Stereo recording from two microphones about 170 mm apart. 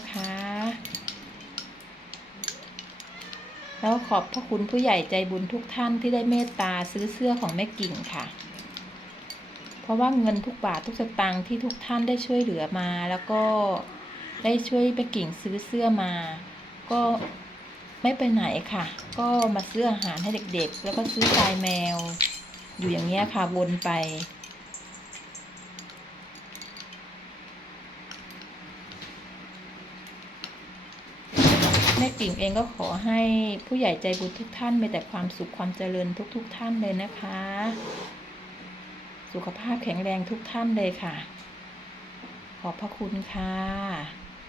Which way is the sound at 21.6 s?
5° left (ahead or behind).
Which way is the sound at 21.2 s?
20° left (ahead or behind).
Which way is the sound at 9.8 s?
5° left (ahead or behind).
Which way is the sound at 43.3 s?
5° left (ahead or behind).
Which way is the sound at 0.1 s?
5° left (ahead or behind).